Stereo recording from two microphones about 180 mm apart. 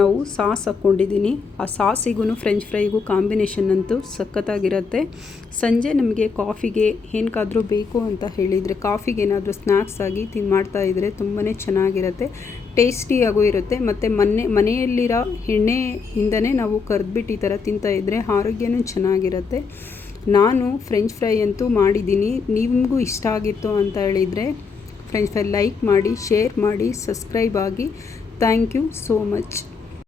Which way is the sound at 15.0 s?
15° left (ahead or behind).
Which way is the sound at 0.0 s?
5° left (ahead or behind).